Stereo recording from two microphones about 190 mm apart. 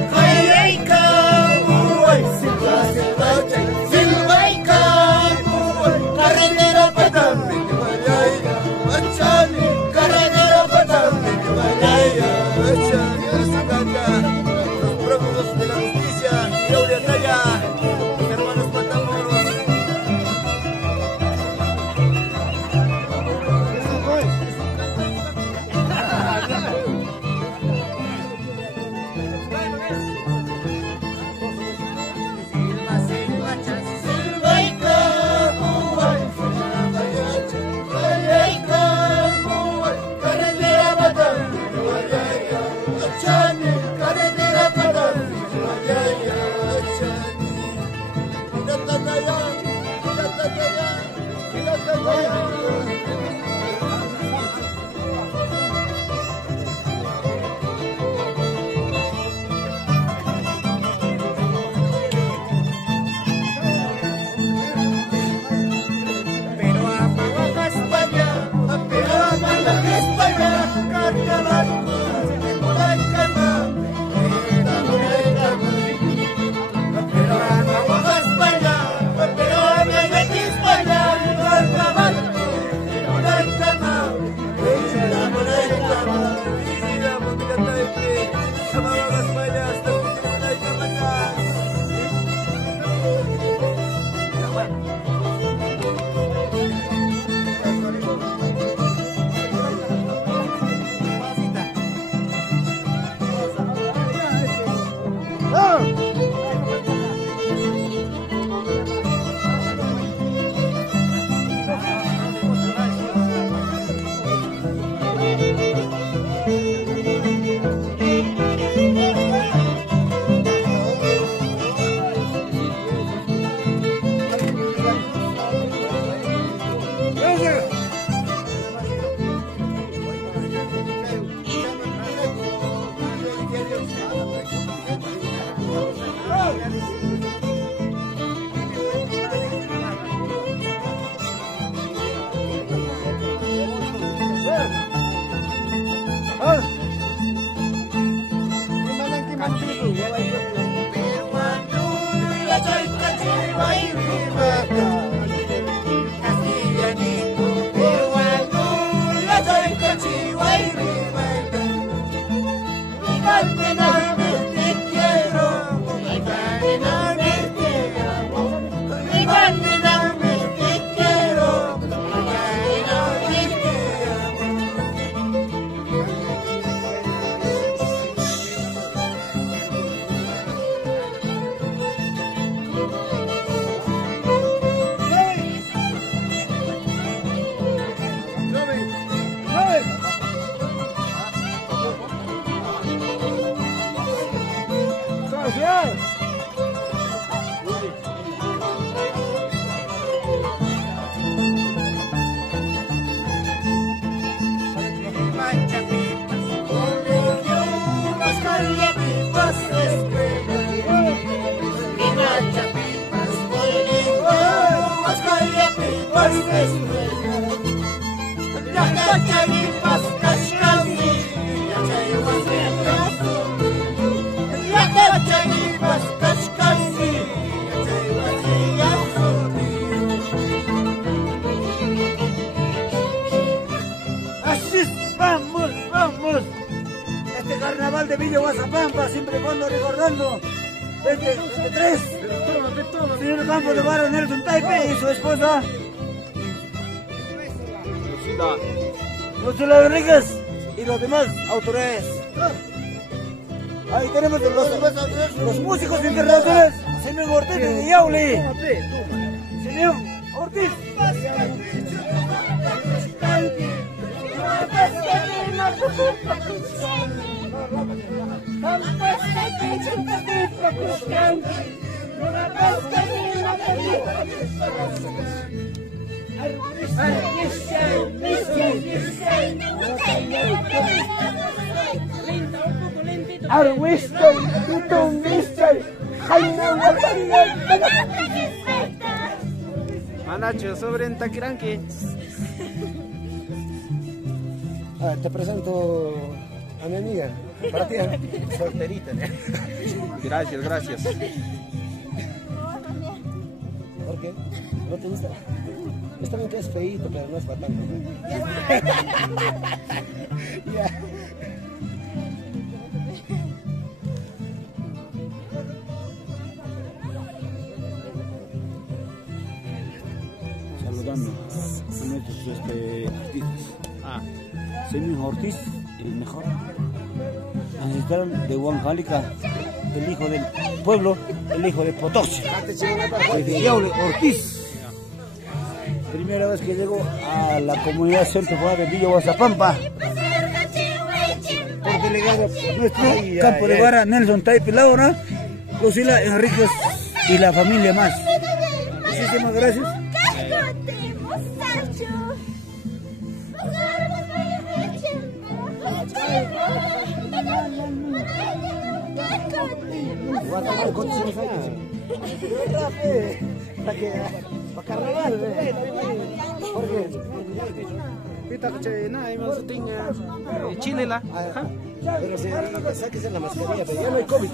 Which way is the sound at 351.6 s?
15° left (ahead or behind).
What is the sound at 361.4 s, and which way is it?
Speech, 35° right (ahead or behind).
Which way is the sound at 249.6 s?
5° right (ahead or behind).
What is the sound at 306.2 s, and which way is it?
Speech, 30° right (ahead or behind).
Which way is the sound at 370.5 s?
5° right (ahead or behind).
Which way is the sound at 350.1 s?
15° left (ahead or behind).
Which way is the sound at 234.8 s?
20° left (ahead or behind).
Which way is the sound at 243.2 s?
10° right (ahead or behind).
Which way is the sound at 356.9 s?
25° left (ahead or behind).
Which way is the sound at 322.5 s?
30° left (ahead or behind).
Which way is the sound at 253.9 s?
20° right (ahead or behind).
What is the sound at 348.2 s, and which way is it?
Music, 20° left (ahead or behind).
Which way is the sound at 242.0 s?
70° right (ahead or behind).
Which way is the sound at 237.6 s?
5° right (ahead or behind).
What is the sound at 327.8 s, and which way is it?
Speech, 30° left (ahead or behind).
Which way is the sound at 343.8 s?
60° left (ahead or behind).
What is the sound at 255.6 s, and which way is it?
Speech, 15° right (ahead or behind).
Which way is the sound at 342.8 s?
45° left (ahead or behind).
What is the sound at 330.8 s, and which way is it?
Speech, 35° left (ahead or behind).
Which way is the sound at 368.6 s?
50° right (ahead or behind).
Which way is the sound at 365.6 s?
40° right (ahead or behind).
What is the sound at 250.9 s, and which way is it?
Speech, 5° left (ahead or behind).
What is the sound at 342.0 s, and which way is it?
Music, 45° left (ahead or behind).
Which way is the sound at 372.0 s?
35° right (ahead or behind).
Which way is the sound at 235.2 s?
10° left (ahead or behind).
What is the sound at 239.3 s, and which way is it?
Speech, 30° right (ahead or behind).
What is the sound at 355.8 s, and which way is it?
Music, 25° right (ahead or behind).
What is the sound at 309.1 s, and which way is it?
Speech, 40° right (ahead or behind).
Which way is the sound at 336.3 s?
30° left (ahead or behind).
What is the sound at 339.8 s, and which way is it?
Music, 60° left (ahead or behind).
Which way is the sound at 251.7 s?
5° right (ahead or behind).